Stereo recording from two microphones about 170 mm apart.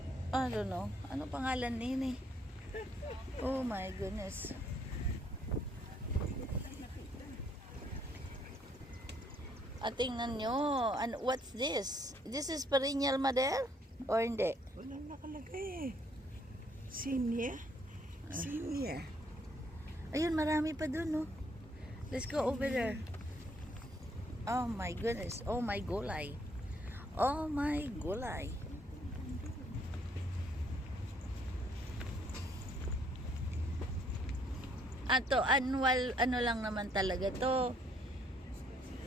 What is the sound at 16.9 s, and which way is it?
A woman's voice, 55° right (ahead or behind).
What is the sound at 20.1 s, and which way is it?
Speech, 20° right (ahead or behind).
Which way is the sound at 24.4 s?
15° right (ahead or behind).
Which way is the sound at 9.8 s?
25° right (ahead or behind).